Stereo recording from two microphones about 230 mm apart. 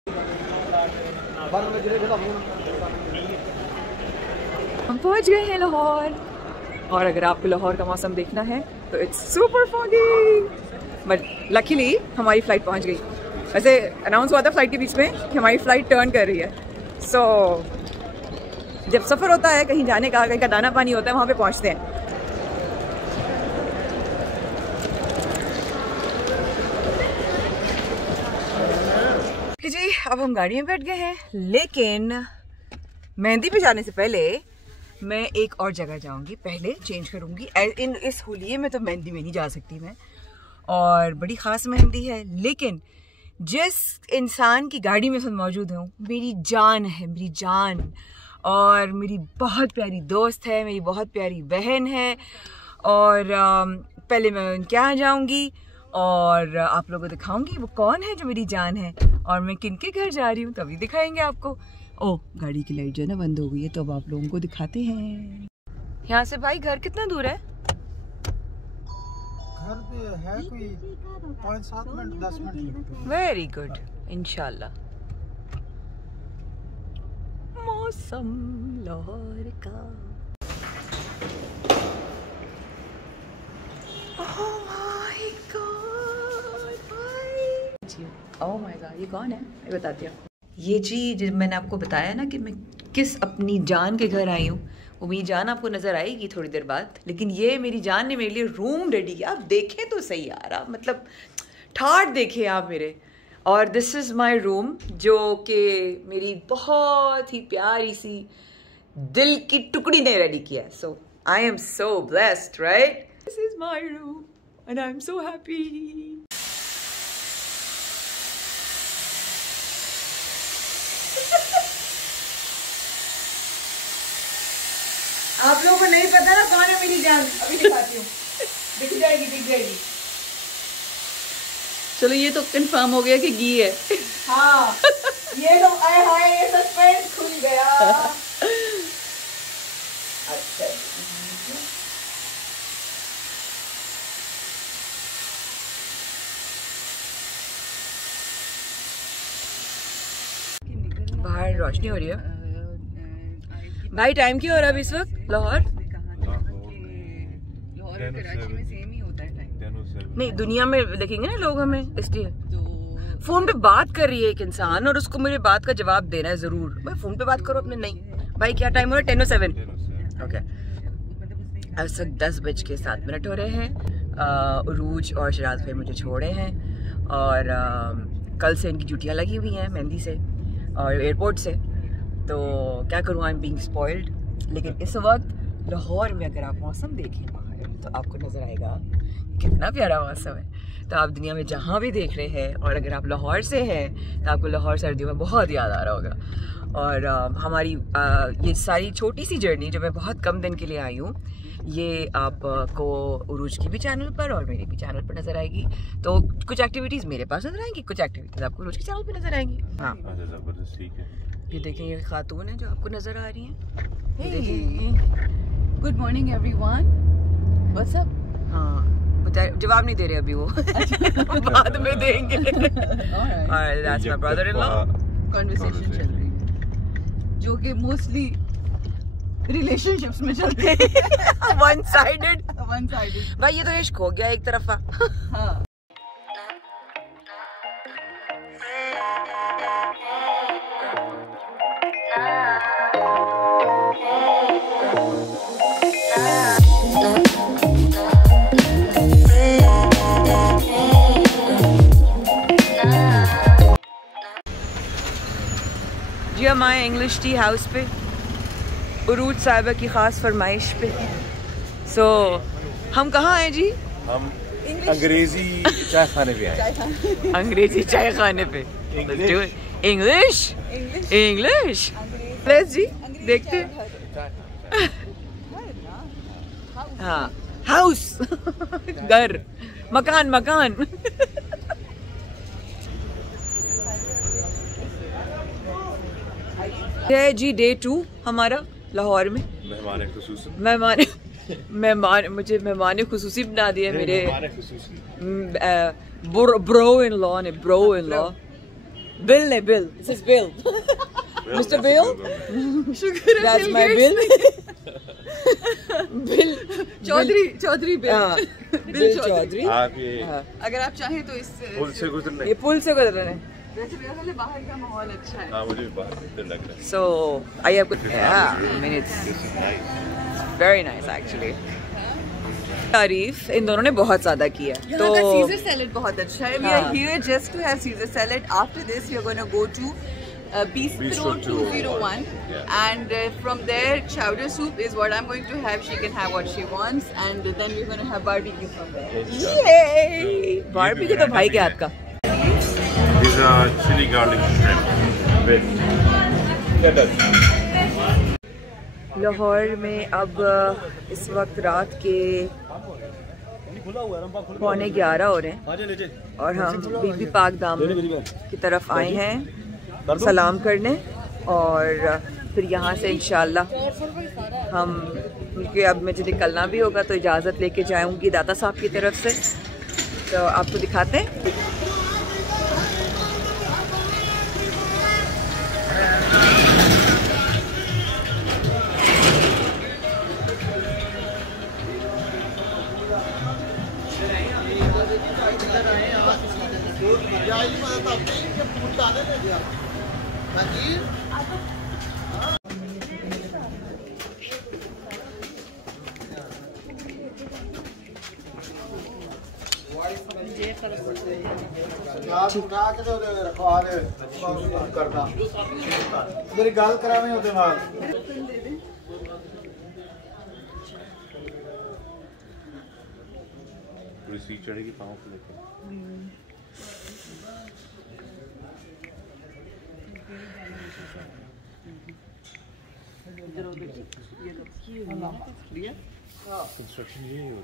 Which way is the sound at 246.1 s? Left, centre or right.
Centre.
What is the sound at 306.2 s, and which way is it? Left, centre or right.
Speech, centre.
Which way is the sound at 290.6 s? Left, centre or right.
Centre.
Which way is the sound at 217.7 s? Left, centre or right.
Right.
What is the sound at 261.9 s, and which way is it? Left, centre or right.
Speech, centre.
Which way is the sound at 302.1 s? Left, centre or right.
Centre.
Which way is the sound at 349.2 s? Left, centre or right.
Centre.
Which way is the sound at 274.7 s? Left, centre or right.
Centre.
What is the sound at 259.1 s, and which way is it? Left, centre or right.
Speech, centre.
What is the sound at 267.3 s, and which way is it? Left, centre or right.
A woman's voice, centre.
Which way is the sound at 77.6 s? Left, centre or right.
Centre.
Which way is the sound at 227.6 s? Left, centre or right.
Centre.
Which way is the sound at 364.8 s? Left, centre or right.
Centre.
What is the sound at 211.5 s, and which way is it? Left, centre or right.
Speech, centre.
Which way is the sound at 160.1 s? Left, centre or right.
Centre.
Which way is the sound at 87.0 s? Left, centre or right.
Centre.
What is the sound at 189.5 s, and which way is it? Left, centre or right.
Speech, centre.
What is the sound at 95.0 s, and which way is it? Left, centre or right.
Speech, centre.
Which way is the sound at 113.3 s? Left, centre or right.
Centre.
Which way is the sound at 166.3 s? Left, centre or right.
Centre.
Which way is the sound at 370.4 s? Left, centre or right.
Centre.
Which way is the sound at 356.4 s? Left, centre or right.
Centre.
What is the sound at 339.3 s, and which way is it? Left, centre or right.
Speech, centre.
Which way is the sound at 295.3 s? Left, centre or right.
Centre.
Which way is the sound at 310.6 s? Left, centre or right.
Centre.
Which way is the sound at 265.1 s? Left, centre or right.
Centre.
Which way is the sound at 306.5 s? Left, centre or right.
Centre.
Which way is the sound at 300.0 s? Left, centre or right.
Left.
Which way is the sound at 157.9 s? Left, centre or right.
Right.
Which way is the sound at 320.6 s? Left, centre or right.
Centre.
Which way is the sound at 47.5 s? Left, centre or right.
Centre.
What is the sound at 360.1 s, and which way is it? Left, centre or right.
Speech, centre.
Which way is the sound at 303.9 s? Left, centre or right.
Centre.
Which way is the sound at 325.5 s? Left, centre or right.
Right.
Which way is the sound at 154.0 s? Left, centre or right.
Centre.